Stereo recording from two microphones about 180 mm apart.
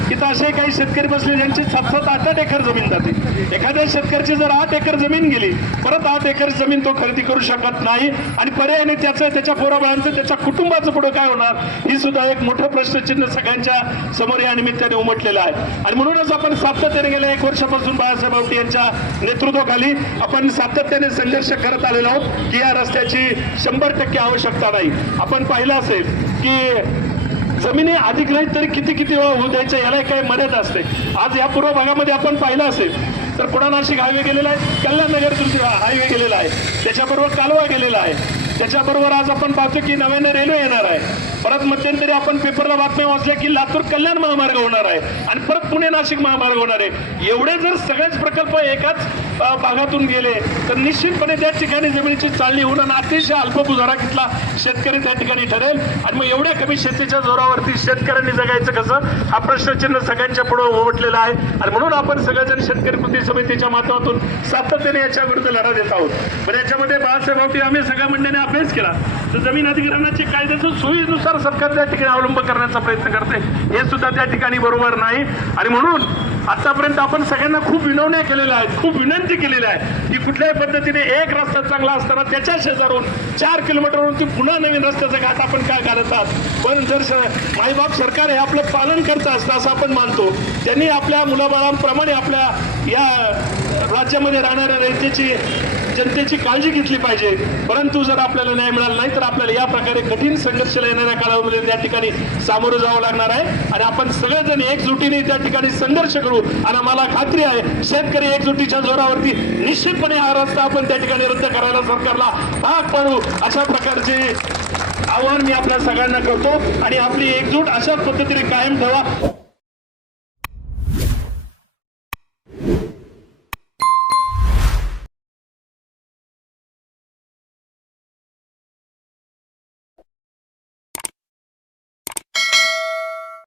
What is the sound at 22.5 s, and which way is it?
A man's voice, 50° right (ahead or behind).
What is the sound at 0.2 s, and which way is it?
A man's voice, 45° right (ahead or behind).